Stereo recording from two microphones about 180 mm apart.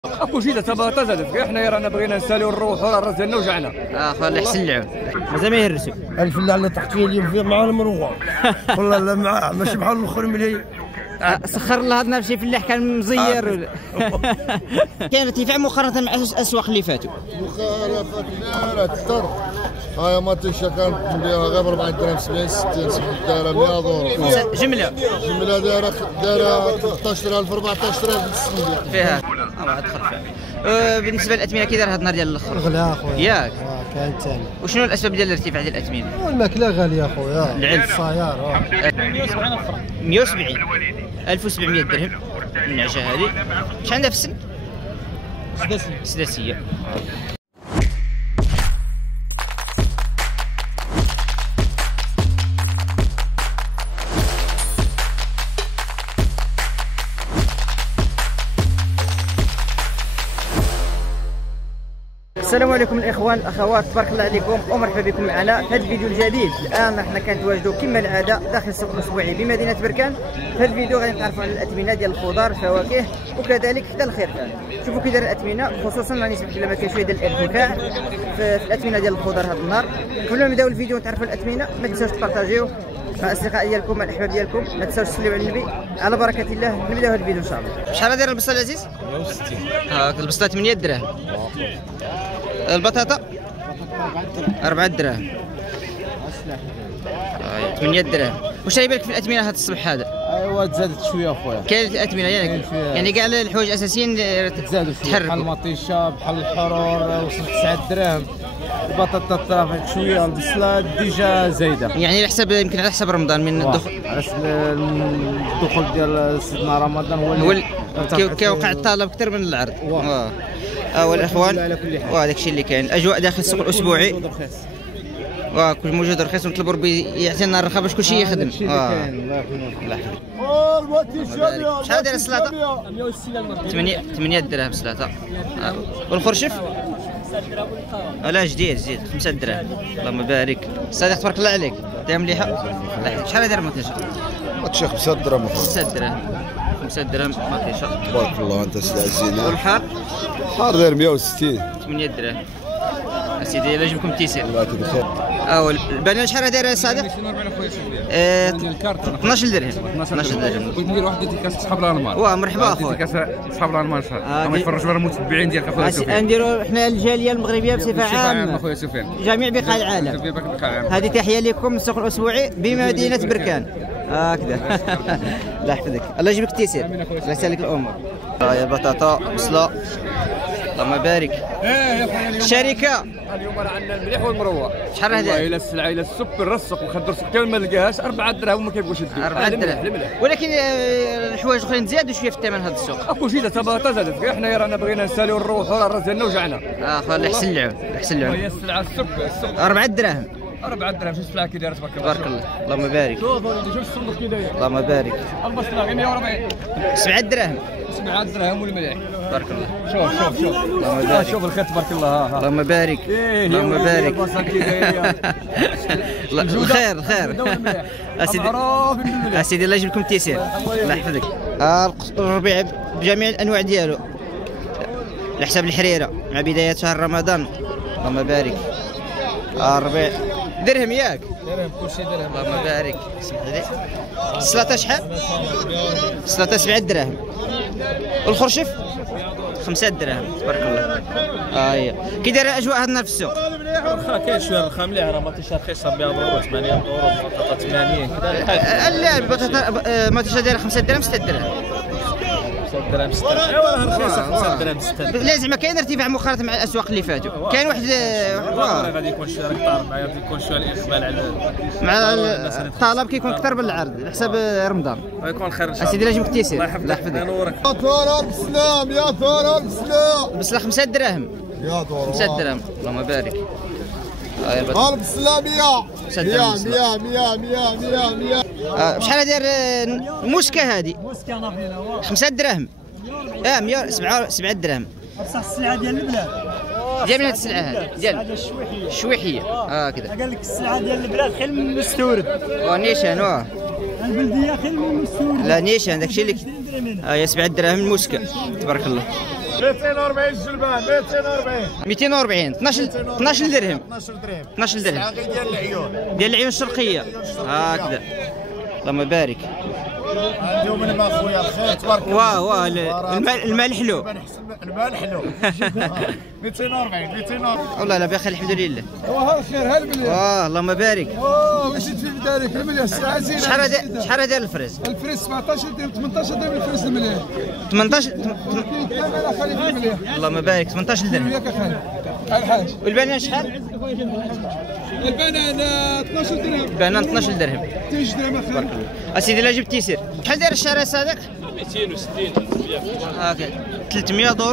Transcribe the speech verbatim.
اكو شيء تبغى تزلف احنا رانا بغينا نسالوا نروحوا الراس ديالنا وجعنا اه خلي يحسن لعب مازال ما يهرسوا الفلاح اللي تحت فيه اليوم مع المروه والله مع ماشي بحال الاخر ملي سخر لنا هذا شي فلاح كان مزير كاين ارتفاع مقارنه مع الاسواق اللي فاتوا مخالفات لا اكثر هاي ماتيشا كانت نديرها غير ب أربعين درهم سبعين ستين دايره مية دولار جمله جمله دايره دايره ثلاثطاش ألف أربعطاش ألف فيها اه دخل فيها بالنسبه للاثمنه كي دار هذا النهار ديال الاخر غلا اخويا ياك كاين ثاني وشنو الاسباب ديال الارتفاع ديال الاثمنه؟ الماكله غاليه اخويا العلف السيار مية وسبعين مية وسبعين ألف وسبعمية درهم النعجه هذه شحال عندها في السن؟ سداسيه سداسيه السلام عليكم الاخوان الاخوات، تبارك الله عليكم ومرحبا بكم معنا في هذا الفيديو الجديد. الان احنا كنتواجدوا كما العاده داخل السوق الاسبوعي بمدينه بركان. في هذا الفيديو غادي نتعرفوا على الاثمنه ديال الخضار الفواكه وكذلك حتى الخرفان. شوفوا كي داير الاثمنه خصوصا راني سمعت لما كاين شويه ديال الارتفاع في الاثمنه ديال الخضار هذا النهار. قبل ما نبداو الفيديو نتعرفوا على الاثمنه ما تنساوش تبارطاجيوه مع الاصدقاء ديالكم مع الاحباب ديالكم، ما تنساوش تصليو على النبي. على بركه الله نبداو هذا الفيديو ان شاء الله. شحال داير البصل العزيز؟ مية وستين. ها البصله ثمانية دراهم. البطاطا أربعة دراهم. ثمانية دراهم. واش راهي بالك في الاثمنه هذا الصباح هذا؟ ايوا تزادت شويه اخويا. كاين الاثمنه يعني يعني كاع الحوايج الاساسيين تزادوا شويه بحال المطيشه بحال الحرور وصلت تسعة دراهم. البطاطا طرافت شويه، البصله ديجا زايده. يعني على حسب يمكن على حسب رمضان من الدخول على حسب الدخول ديال سيدنا رمضان هو اللي كيوقع الطلب اكثر من العرض. واه اه الاخوان وهذاك الشيء اللي كاين. الاجواء داخل السوق الاسبوعي واه كل موجود رخيص ونطلبوا ربي يعطينا الرخا باش كلشي يخدم. اه الله يحفظك. شحال داير السلطه؟ ثمانية ثمانية دراهم السلطه. والخرشف؟ لا جديد جديد خمسة دراهم. اللهم بارك. صديق تبارك الله عليك داير مليحه. شحال داير المطيشه؟ المطيشه خمسة دراهم. خمسة دراهم خمسة دراهم مطيشه. تبارك الله انت سي العزيز. والحار؟ الحار داير مية وستين. ثمانية دراهم. اسيدي الله يجيبكم التيسير. الله يعطيك الخير. اه البنان شحال داير صادق؟ اثنين وأربعين اخويا شوفي. اثناش درهم. اثناش درهم. بغيت ندير واحد ديكاس صحاب الالمان. واه مرحبا اخويا. ديكاس صحاب الالمان راهم يفرجوا المتبعين ديالك اخويا سفيان. نديروا حنا الجاليه المغربيه بصفه عامه. اخويا سفيان. جميع بقاع العالم. جميع بقاع العالم. هذه تحيه لكم من السوق الاسبوعي بمدينه بركان. هكذا. الله يحفظك. الله يجيبك التيسير. الله يسهل لك الامور. يا بطاطا بصله اللهم بارك. الشركه اليوم راه عندنا المليح والمروه. شحال هذا؟ والله الا السلعه الا السب الرصق وخد رصق كامل ما لقاهاش أربعة دراهم ما كيبغوش يديو. أربعة دراهم ولكن الحوايج الاخرين زادوا شويه في الثمن هذا السوق. اكو شي تباطا زادت غير حنايا رانا بغينا نساليو نروحوا راه الراس ديالنا وجعنا. اه خلي يحسن اللعب يحسن اللعب. هي السلعه السب السب أربعة دراهم. أربعة دراهم شو السلعه كي دايره تبارك الله. تبارك الله اللهم بارك. شوف شوف الصندوق كي داير اللهم بارك. البصله غير مية وأربعين. سبعة دراهم. سبعة دراهم والمليح. تبارك الله. شوف شوف شوف اللهم بارك. شوف الخيط تبارك الله. ها اللهم بارك. اللهم بارك. الخير الخير. اسيدي اسيدي الله يجيب لكم التيسير الله يحفظك. الربيع بجميع الانواع ديالو على حساب الحريره مع بدايه شهر رمضان اللهم بارك. الربيع درهم ياك؟ درهم كلشي درهم اللهم بارك. اسمح لي. السلطه شحال؟ السلطه سبعة دراهم. والخرشف؟ خمسة دراهم تبارك الله. ها هي كي دايره الاجواء هاد النهار في السوق؟ واخا كاين شويه رخا مليح راه ماتيشا رخيصه ب ثمانية ثمانية اورو بطاطا ثمانين كذا. لا البطاطا ماتيشا دايره خمسة دراهم ستة دراهم. خمسة دراهم ستة دراهم ايوا راه رخيصه خمسة دراهم ستة دراهم. لا زعما كاين ارتفاع مقارنه مع الاسواق اللي فاتوا. كاين واحد واه غادي يكون شويه طار معايا غادي يكون شويه الاقبال على مع الطلب كيكون اكثر من العرض على حساب رمضان. يكون خير ان شاء الله. اسيدي الله يجيبك التيسير الله يحفظك. نورك. يا ترى بسلام يا ترى بسلام. البصله خمسة دراهم. يا ترى خمسة دراهم اللهم بارك. ها البسله مية مية مية مية مية مية مية. بشحال داير الموسكه هذه؟ موسكه نافيلا خمسة دراهم. اه مية سبعة سبعة دراهم. بصح السلعه ديال البلاد ديال من هذه السلعه هذه ديال الشويحيه الشويحيه اه كذا. قال لك السلعه ديال البلاد خير من المستورد. واه نيشان واه البلديه خير من المستورد. لا نيشان داكشي اللي اه يا سبعة دراهم الموسكه تبارك الله. مئتين وأربعين الجلبان مئتين وأربعين مئتين وأربعين اثناش اثناش درهم اثناش درهم اثناش درهم. السلعه غير ديال العيون ديال العيون الشرقيه هكذا اللهم بارك. اليوم الماء خويا الخير تبارك الله. واه واه الماء الماء الحلو الماء الحلو. مئتين وأربعين مئتين وأربعين والله لا بخير الحمد لله. واه الخير ها المليح. واه اللهم بارك. واه زيد في دارك المليح الساعه زينه. شحال هذا شحال هذا الفريز؟ الفريز سبعطاش درهم ثمنطاش درهم الفريز المليح. ثمنطاش اللهم بارك ثمنطاش درهم. ياك اخي الحاج. والبنان شحال؟ البنان اثناش درهم. البنان اثناش درهم. اثناش درهم اخي. اسيدي الله يجيب التيسير. شحال داير الشراس هذاك؟ مئتين وستين هكا ثلاثمية دولار.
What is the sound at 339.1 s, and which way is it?
A man's voice, 10° left (ahead or behind).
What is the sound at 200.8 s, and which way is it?
Speech, 15° left (ahead or behind).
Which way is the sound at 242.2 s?
10° left (ahead or behind).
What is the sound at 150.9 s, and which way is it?
Speech, 30° left (ahead or behind).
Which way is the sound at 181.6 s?
45° left (ahead or behind).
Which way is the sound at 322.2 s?
15° right (ahead or behind).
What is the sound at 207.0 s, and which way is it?
Speech, 5° left (ahead or behind).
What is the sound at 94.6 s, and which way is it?
A man's voice, 5° right (ahead or behind).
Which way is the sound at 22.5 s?
25° left (ahead or behind).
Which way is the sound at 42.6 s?
30° left (ahead or behind).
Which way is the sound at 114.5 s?
20° left (ahead or behind).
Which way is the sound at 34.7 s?
5° left (ahead or behind).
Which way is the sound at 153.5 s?
5° right (ahead or behind).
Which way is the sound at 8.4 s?
Centre (ahead or behind).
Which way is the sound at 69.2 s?
15° right (ahead or behind).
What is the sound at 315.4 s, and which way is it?
A man's voice, 5° left (ahead or behind).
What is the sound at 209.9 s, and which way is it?
Speech, 50° left (ahead or behind).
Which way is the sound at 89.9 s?
Centre (ahead or behind).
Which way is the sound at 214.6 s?
Centre (ahead or behind).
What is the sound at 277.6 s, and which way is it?
Speech, 30° right (ahead or behind).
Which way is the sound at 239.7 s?
5° left (ahead or behind).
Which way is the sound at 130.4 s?
15° right (ahead or behind).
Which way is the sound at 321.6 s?
5° left (ahead or behind).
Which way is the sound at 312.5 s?
5° left (ahead or behind).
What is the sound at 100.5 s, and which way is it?
Speech, 30° left (ahead or behind).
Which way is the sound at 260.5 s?
15° left (ahead or behind).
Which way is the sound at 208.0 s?
35° left (ahead or behind).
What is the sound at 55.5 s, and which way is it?
Music, centre (ahead or behind).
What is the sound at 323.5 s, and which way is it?
Speech, 10° left (ahead or behind).